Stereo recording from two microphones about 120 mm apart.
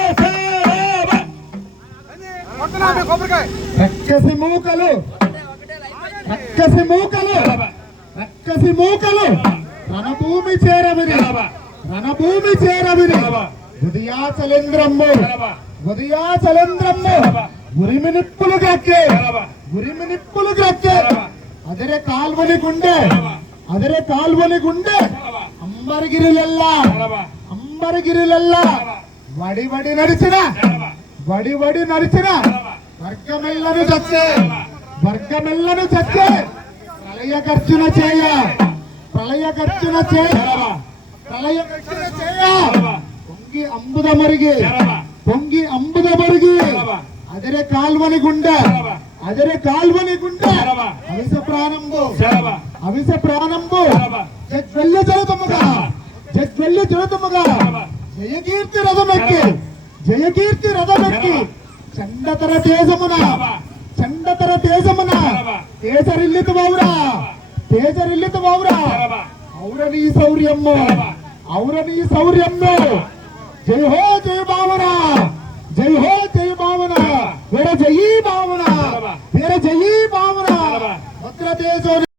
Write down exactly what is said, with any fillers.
రక్కసి మూకలు రక్కసి మూకలు రక్కసి మూకలు రణభూమి చేరవిరి రణభూమి చేరవిరి ఉదయాచలేంద్రమ్ము ఉదయాచలేంద్రమ్ము ఉరిమి నిప్పులు గ్రక్కే ఉరిమి నిప్పులు గ్రక్కే అదరే కాల్వని గుండె అదరే కాల్వని గుండె అంబరగిరిలెల్ల అంబరగిరిలెల్ల వడి వడి నడిచిన వడి వడి నడిచిన వర్గమెల్లను చచ్చే వర్గమెల్లను చచ్చే ప్రళయ ఖర్చున చేయ ప్రళయ ఖర్చున చేయ ప్రళయ ఖర్చున చేయ పొంగి అంబుద మరిగి పొంగి అంబుద మరిగి అదరే కాల్వని గుండె అదరే కాల్వని గుండె అవిస ప్రాణంబు అవిస ప్రాణంబు జగ్వెల్లి చెడుతుముగా జగ్వెల్లి చెడుతుముగా జయకీర్తి రథమెక్కి జయకీర్తి రథమెక్కి చండతర తేజమున చండతర తేజమున తేజరిల్లిత వౌరా తేజరిల్లిత వౌరా ఔరణీ శౌర్యము ఔరణీ శౌర్యము జై హో జై భావన జై హో జై భావన వీర జయీ భావన వీర జయీ భావన భద్ర తేజో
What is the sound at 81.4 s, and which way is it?
A man's voice, 40° left (ahead or behind).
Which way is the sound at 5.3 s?
30° left (ahead or behind).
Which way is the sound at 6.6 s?
45° left (ahead or behind).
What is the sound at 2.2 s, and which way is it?
Vehicle, 20° right (ahead or behind).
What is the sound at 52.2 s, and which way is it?
A man's voice, 40° left (ahead or behind).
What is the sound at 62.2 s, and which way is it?
A man's voice, 40° left (ahead or behind).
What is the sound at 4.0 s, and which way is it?
A man's voice, 50° left (ahead or behind).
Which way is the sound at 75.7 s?
40° left (ahead or behind).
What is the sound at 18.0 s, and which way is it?
A man's voice, 40° left (ahead or behind).